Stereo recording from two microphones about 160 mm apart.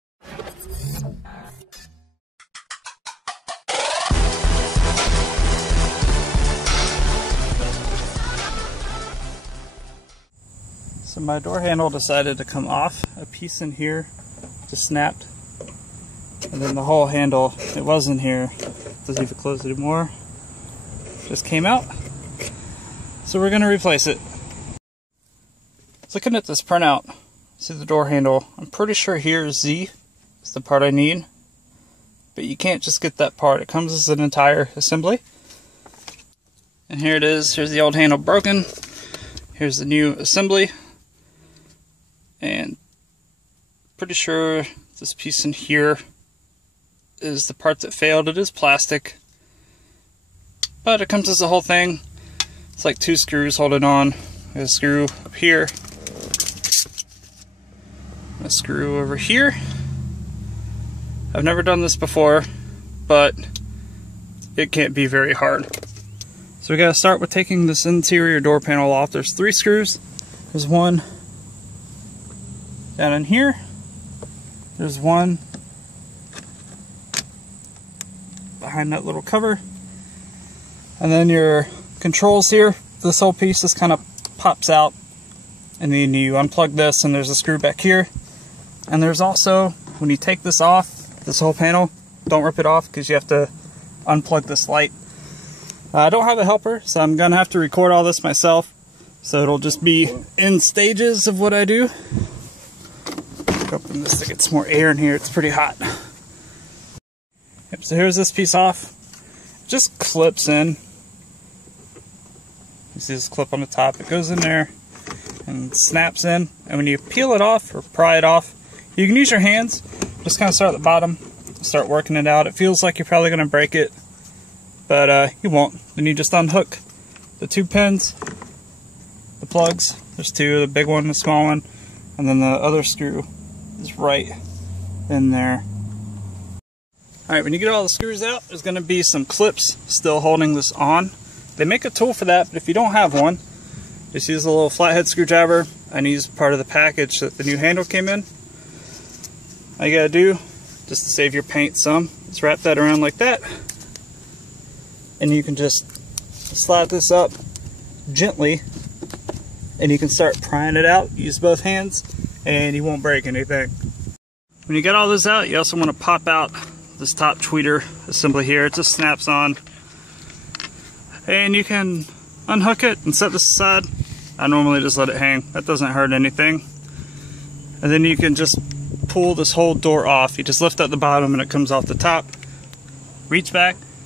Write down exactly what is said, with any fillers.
So my door handle decided to come off. A piece in here just snapped. And then the whole handle, it was in here, doesn't even close anymore, just came out. So we're going to replace it. Looking at this printout, see the door handle, I'm pretty sure here is Z is the part I need. But you can't just get that part, it comes as an entire assembly. And here it is, here's the old handle broken, here's the new assembly. And pretty sure this piece in here is the part that failed. It is plastic, but it comes as a whole thing. It's like two screws holding on. A screw up here, a screw over here. I've never done this before, but it can't be very hard. So we gotta start with taking this interior door panel off. There's three screws. There's one down in here, there's one behind that little cover, and then your controls here, this whole piece just kind of pops out, and then you unplug this and there's a screw back here. And there's also, when you take this off, this whole panel, don't rip it off because you have to unplug this light. uh, I don't have a helper, so I'm gonna have to record all this myself, so it'll just be in stages of what I do. Open this to get some more air in here, it's pretty hot. Yep, so here's this piece off. It just clips in. You see this clip on the top, it goes in there and snaps in. And when you peel it off or pry it off, you can use your hands, just kind of start at the bottom, start working it out. It feels like you're probably going to break it, but uh, you won't. Then you just unhook the two pins, the plugs. There's two, the big one, the small one, and then the other screw is right in there. Alright, when you get all the screws out, there's going to be some clips still holding this on. They make a tool for that, but if you don't have one, just use a little flathead screwdriver. I use part of the package that the new handle came in. All you gotta do, just to save your paint some, is wrap that around like that, and you can just slide this up gently, and you can start prying it out. Use both hands, and you won't break anything. When you get all this out, you also want to pop out this top tweeter assembly here. It just snaps on, and you can unhook it and set this aside. I normally just let it hang. That doesn't hurt anything. And then you can just pull this whole door off. You just lift up the bottom and it comes off the top. Reach back,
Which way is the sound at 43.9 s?
10° right (ahead or behind).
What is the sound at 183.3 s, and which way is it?
Speech, centre (ahead or behind).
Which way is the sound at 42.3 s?
5° right (ahead or behind).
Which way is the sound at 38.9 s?
5° left (ahead or behind).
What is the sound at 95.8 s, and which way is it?
Speech, 25° right (ahead or behind).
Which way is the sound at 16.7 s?
15° left (ahead or behind).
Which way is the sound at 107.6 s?
15° right (ahead or behind).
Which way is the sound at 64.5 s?
5° right (ahead or behind).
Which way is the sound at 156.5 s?
15° right (ahead or behind).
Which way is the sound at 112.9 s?
10° right (ahead or behind).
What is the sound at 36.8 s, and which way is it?
Speech, centre (ahead or behind).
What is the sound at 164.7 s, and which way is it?
Speech, 5° right (ahead or behind).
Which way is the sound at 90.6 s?
20° right (ahead or behind).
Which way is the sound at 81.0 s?
20° right (ahead or behind).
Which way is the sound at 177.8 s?
10° right (ahead or behind).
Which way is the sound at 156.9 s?
30° right (ahead or behind).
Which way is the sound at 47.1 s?
10° right (ahead or behind).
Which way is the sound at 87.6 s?
25° right (ahead or behind).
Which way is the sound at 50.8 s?
5° right (ahead or behind).